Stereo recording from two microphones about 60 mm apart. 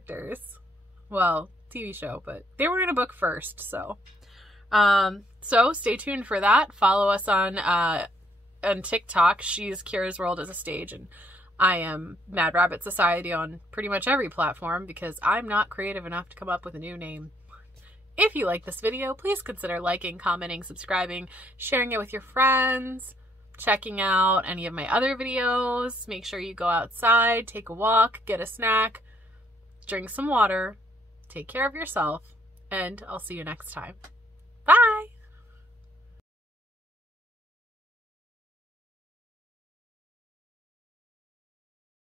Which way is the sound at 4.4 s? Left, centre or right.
Centre.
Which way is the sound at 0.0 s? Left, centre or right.
Right.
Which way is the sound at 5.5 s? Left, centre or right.
Right.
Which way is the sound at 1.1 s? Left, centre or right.
Right.